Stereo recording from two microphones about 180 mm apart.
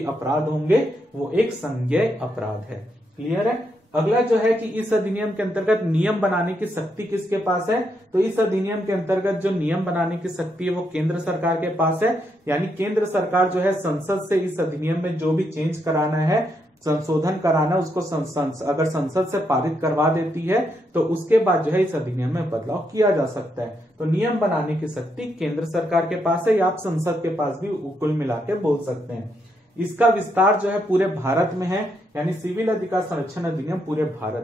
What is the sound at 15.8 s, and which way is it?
Speech, 15° right (ahead or behind).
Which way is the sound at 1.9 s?
5° right (ahead or behind).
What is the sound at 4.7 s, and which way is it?
Speech, 10° right (ahead or behind).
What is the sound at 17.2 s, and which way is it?
Speech, 20° right (ahead or behind).